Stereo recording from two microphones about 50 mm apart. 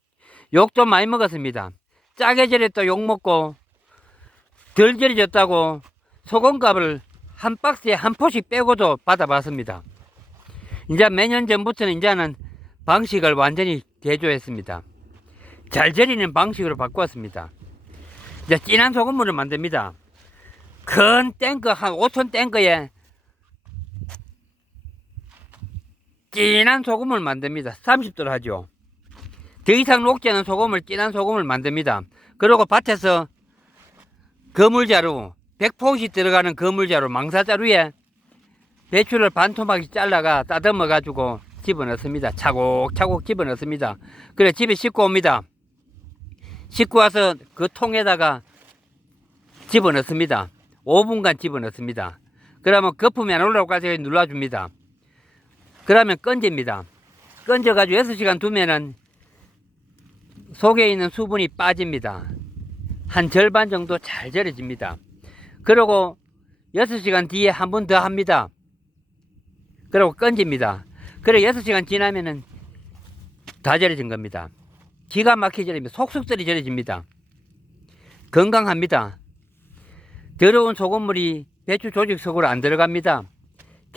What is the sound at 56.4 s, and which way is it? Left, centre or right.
Speech, left.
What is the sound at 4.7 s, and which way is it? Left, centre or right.
Speech, left.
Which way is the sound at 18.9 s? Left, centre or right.
Left.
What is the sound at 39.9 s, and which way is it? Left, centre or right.
Speech, centre.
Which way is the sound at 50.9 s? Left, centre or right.
Left.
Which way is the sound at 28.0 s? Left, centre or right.
Left.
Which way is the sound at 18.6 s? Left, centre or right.
Left.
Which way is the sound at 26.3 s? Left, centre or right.
Centre.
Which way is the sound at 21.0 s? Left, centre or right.
Left.